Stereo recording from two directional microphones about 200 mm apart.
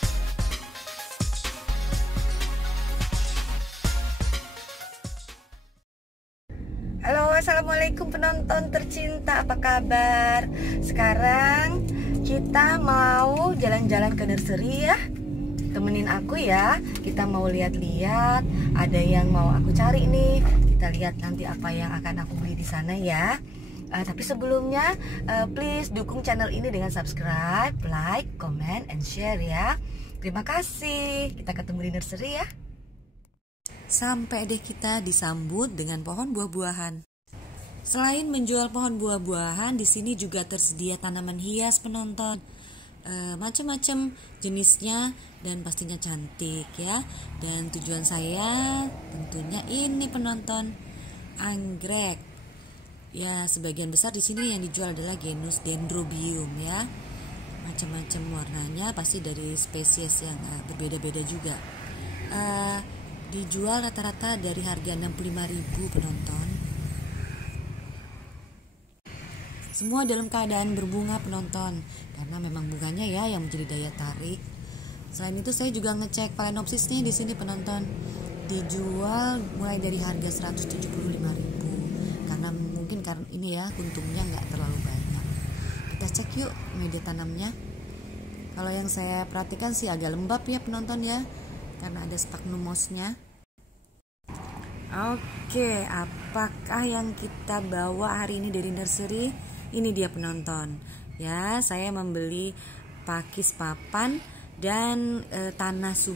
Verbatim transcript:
Halo, assalamualaikum penonton tercinta, apa kabar? Sekarang kita mau jalan-jalan ke nursery ya. Temenin aku ya. Kita mau lihat-lihat. Ada yang mau aku cari nih. Kita lihat nanti apa yang akan aku beli di sana ya. Uh, tapi sebelumnya, uh, please dukung channel ini dengan subscribe, like, comment, and share ya. Terima kasih. Kita ketemu di nursery ya. Sampai deh kita disambut dengan pohon buah-buahan. Selain menjual pohon buah-buahan, di sini juga tersedia tanaman hias penonton. E, macam-macam jenisnya dan pastinya cantik ya. Dan tujuan saya tentunya ini penonton, anggrek. Ya, sebagian besar di sini yang dijual adalah genus Dendrobium ya. Macam-macam warnanya, pasti dari spesies yang uh, berbeda-beda juga. Uh, Dijual rata-rata dari harga enam puluh lima ribu penonton. Semua dalam keadaan berbunga penonton, karena memang bunganya ya yang menjadi daya tarik. Selain itu saya juga ngecek phalaenopsisnya di sini penonton. Dijual mulai dari harga seratus tujuh puluh lima ribu. Karena mungkin karena ini ya untungnya nggak terlalu banyak. Kita cek yuk media tanamnya. Kalau yang saya perhatikan sih agak lembab ya penonton ya, karena ada sphagnum moss-nya. Oke, apakah yang kita bawa hari ini dari nursery? Ini dia penonton. Ya, saya membeli pakis papan dan e, tanah subur.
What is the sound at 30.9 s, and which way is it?
Speech, 10° right (ahead or behind).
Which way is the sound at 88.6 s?
20° left (ahead or behind).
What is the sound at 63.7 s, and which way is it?
A woman's voice, 20° left (ahead or behind).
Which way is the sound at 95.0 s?
10° left (ahead or behind).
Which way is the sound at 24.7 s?
15° right (ahead or behind).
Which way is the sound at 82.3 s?
20° left (ahead or behind).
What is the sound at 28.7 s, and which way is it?
Speech, 15° right (ahead or behind).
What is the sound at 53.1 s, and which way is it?
A woman's voice, 25° left (ahead or behind).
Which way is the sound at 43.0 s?
25° left (ahead or behind).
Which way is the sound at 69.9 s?
25° left (ahead or behind).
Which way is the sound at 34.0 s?
15° left (ahead or behind).